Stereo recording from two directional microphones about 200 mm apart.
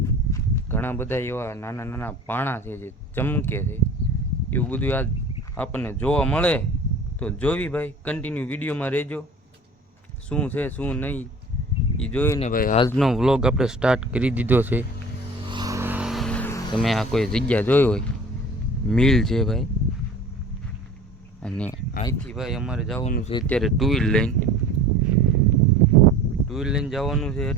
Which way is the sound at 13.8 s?
5° right (ahead or behind).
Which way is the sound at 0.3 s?
15° left (ahead or behind).